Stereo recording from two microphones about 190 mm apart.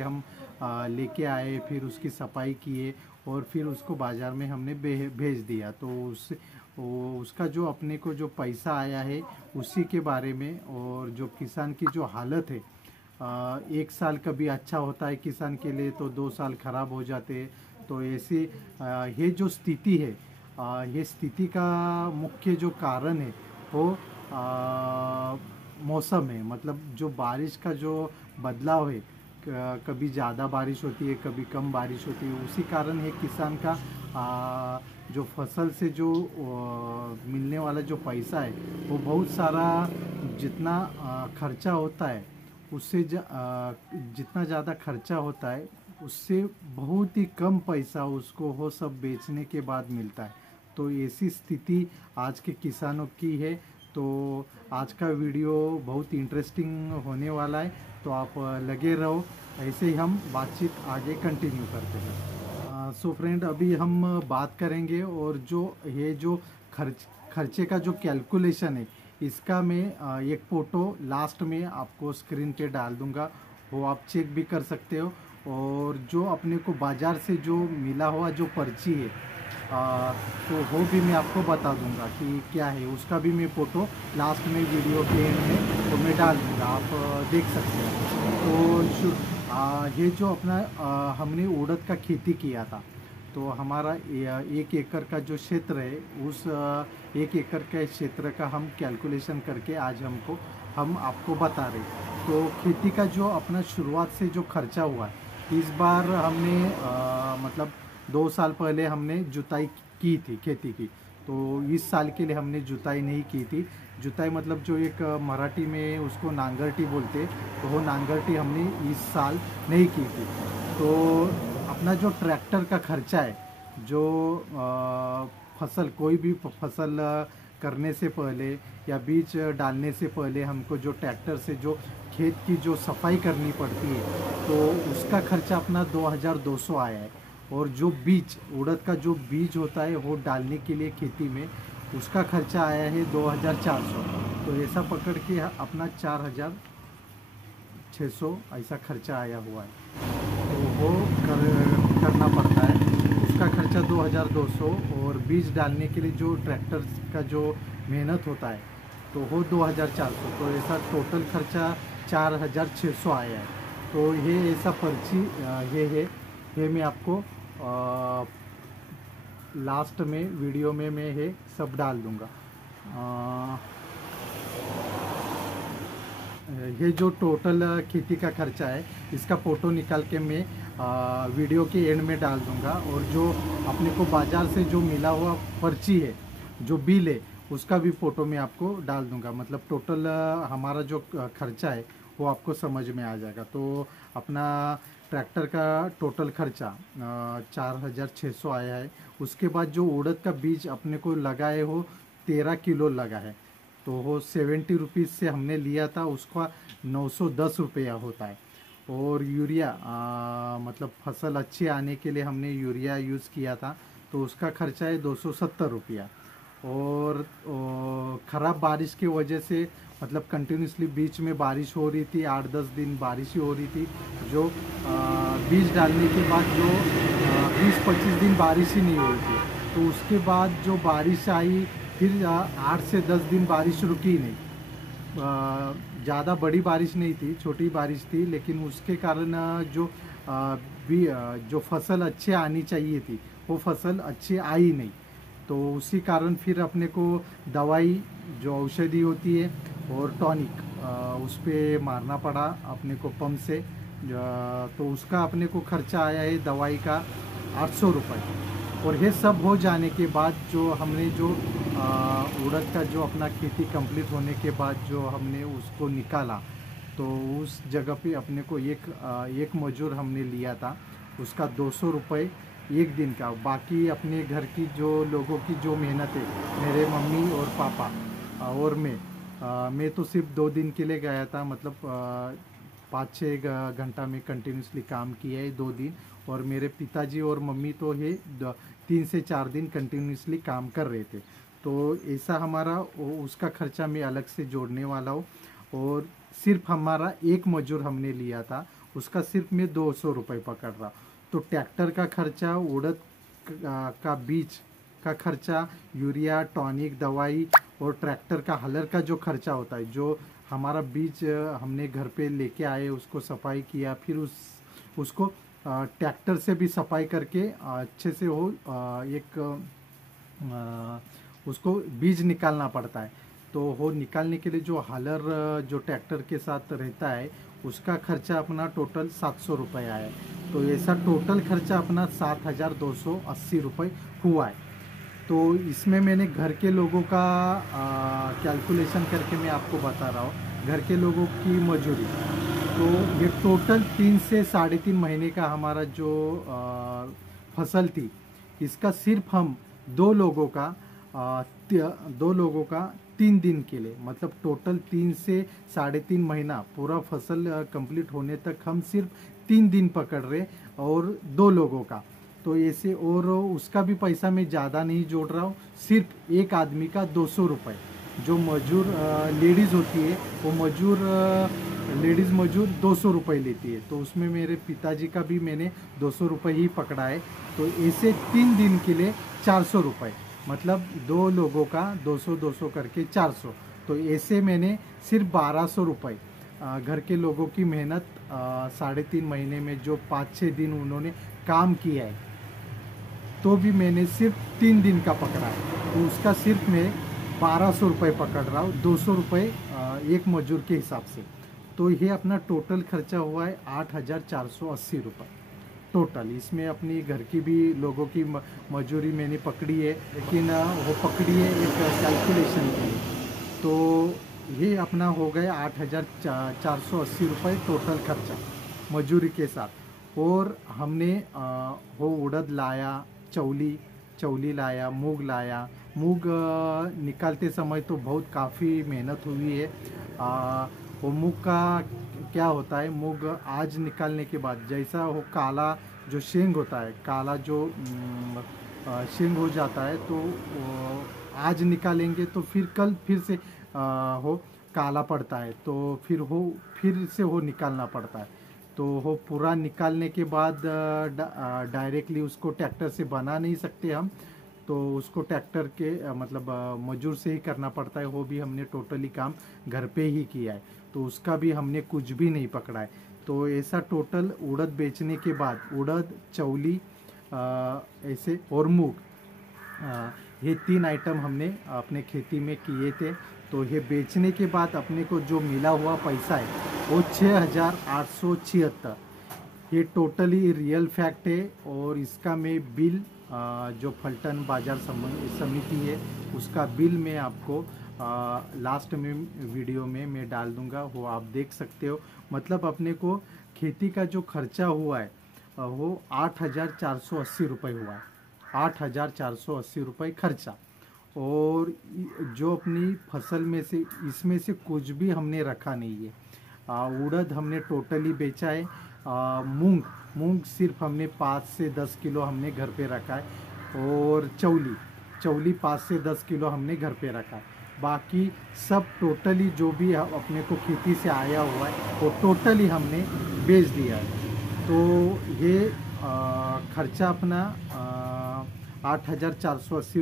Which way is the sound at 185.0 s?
10° right (ahead or behind).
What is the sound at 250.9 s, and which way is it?
Speech, 10° right (ahead or behind).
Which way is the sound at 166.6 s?
10° right (ahead or behind).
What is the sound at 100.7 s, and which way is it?
Speech, 10° right (ahead or behind).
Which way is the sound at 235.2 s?
10° right (ahead or behind).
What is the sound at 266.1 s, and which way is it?
Speech, 10° right (ahead or behind).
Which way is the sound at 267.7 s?
10° right (ahead or behind).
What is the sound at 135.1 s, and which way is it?
Speech, 10° right (ahead or behind).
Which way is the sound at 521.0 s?
10° right (ahead or behind).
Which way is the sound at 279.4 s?
10° right (ahead or behind).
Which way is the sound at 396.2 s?
5° right (ahead or behind).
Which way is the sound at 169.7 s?
5° right (ahead or behind).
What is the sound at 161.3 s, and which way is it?
Speech, 10° right (ahead or behind).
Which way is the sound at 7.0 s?
10° right (ahead or behind).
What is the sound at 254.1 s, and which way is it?
Speech, 10° right (ahead or behind).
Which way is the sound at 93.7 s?
10° right (ahead or behind).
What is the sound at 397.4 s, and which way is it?
Speech, 10° right (ahead or behind).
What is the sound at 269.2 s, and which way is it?
Speech, 15° right (ahead or behind).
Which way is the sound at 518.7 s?
5° right (ahead or behind).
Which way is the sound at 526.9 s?
10° right (ahead or behind).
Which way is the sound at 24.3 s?
10° right (ahead or behind).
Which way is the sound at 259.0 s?
10° right (ahead or behind).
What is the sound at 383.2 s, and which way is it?
Speech, 5° right (ahead or behind).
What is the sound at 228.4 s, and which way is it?
Speech, 15° right (ahead or behind).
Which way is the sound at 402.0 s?
5° right (ahead or behind).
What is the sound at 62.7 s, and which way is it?
Speech, 10° right (ahead or behind).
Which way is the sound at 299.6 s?
10° right (ahead or behind).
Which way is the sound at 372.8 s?
10° right (ahead or behind).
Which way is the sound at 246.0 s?
10° right (ahead or behind).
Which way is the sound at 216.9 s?
10° right (ahead or behind).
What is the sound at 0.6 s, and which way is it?
Speech, 10° right (ahead or behind).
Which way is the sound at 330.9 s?
10° right (ahead or behind).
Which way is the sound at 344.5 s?
10° right (ahead or behind).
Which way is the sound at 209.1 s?
10° right (ahead or behind).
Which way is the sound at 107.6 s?
10° right (ahead or behind).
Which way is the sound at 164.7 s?
10° right (ahead or behind).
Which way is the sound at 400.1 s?
10° right (ahead or behind).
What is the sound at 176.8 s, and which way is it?
Speech, 10° right (ahead or behind).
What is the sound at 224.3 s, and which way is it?
Speech, 15° right (ahead or behind).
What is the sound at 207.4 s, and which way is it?
Speech, 5° right (ahead or behind).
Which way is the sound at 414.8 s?
5° right (ahead or behind).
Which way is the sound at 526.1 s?
15° right (ahead or behind).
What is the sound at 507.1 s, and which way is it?
Speech, 10° right (ahead or behind).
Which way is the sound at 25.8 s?
10° right (ahead or behind).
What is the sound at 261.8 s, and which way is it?
Speech, 15° right (ahead or behind).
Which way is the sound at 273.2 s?
10° right (ahead or behind).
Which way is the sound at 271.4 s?
15° right (ahead or behind).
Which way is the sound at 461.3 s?
10° right (ahead or behind).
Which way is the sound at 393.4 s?
5° right (ahead or behind).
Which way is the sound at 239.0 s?
10° right (ahead or behind).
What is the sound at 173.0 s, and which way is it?
Speech, 10° right (ahead or behind).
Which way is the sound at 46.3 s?
10° right (ahead or behind).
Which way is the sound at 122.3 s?
10° right (ahead or behind).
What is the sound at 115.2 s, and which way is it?
Speech, 10° right (ahead or behind).